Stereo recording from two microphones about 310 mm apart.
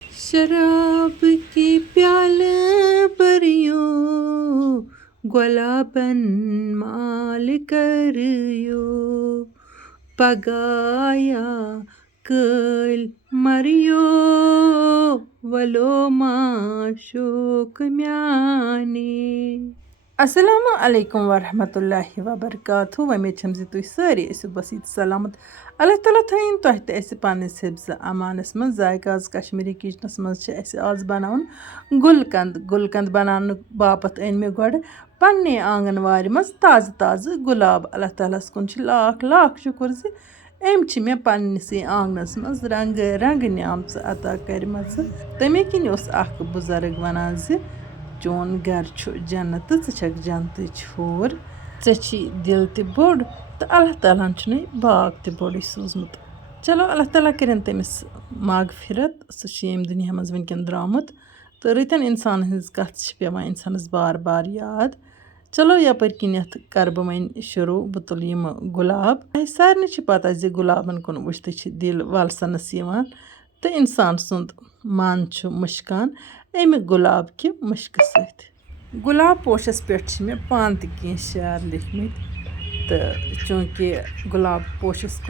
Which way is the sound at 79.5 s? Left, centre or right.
Centre.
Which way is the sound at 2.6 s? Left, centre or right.
Centre.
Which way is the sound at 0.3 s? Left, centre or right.
Centre.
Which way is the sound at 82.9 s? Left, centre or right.
Centre.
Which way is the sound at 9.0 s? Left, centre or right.
Left.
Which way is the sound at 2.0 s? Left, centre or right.
Centre.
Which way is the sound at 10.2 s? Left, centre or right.
Centre.